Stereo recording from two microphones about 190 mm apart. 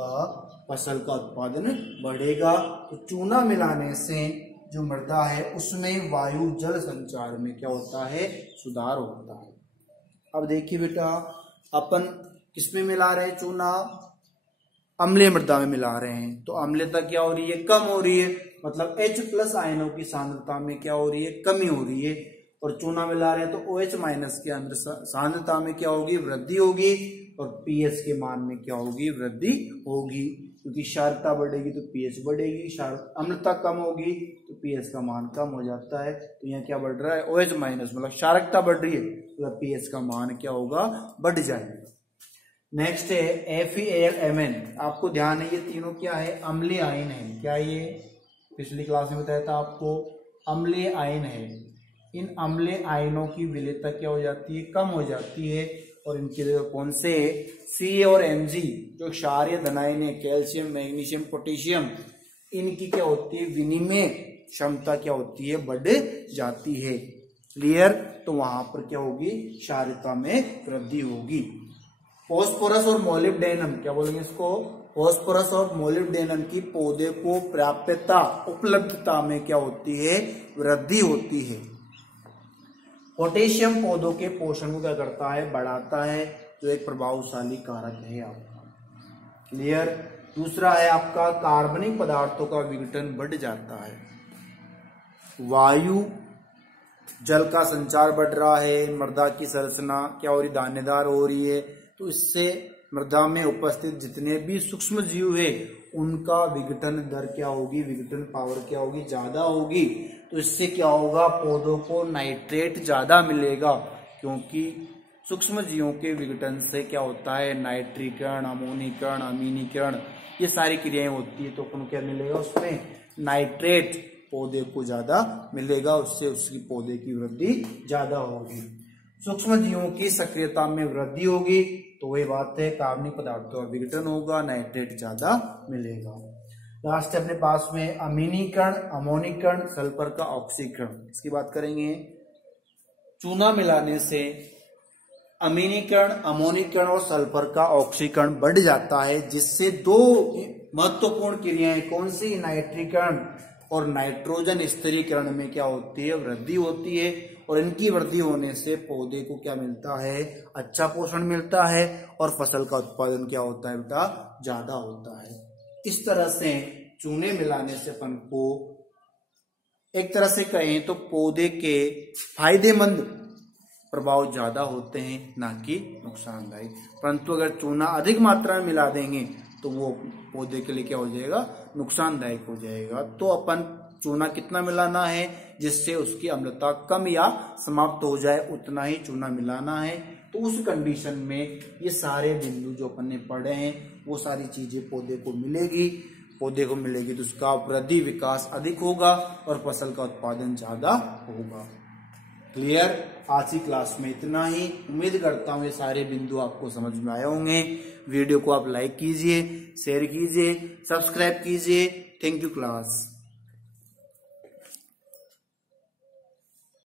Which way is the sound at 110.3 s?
30° left (ahead or behind).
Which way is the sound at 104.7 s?
Centre (ahead or behind).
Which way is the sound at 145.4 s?
40° right (ahead or behind).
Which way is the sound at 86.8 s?
15° left (ahead or behind).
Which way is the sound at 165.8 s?
30° left (ahead or behind).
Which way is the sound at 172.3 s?
15° right (ahead or behind).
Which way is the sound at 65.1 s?
Centre (ahead or behind).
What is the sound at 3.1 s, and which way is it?
A man's voice, 15° left (ahead or behind).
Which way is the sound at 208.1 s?
5° right (ahead or behind).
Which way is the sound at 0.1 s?
25° left (ahead or behind).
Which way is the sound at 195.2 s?
15° right (ahead or behind).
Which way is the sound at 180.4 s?
5° right (ahead or behind).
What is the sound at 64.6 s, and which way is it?
A man's voice, 10° right (ahead or behind).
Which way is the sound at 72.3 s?
25° left (ahead or behind).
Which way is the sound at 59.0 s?
5° right (ahead or behind).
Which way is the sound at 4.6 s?
20° left (ahead or behind).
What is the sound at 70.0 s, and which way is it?
Speech, 35° left (ahead or behind).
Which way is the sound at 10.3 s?
20° right (ahead or behind).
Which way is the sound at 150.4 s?
35° left (ahead or behind).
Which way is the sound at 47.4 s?
5° left (ahead or behind).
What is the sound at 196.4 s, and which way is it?
A man's voice, 5° left (ahead or behind).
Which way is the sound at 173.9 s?
15° right (ahead or behind).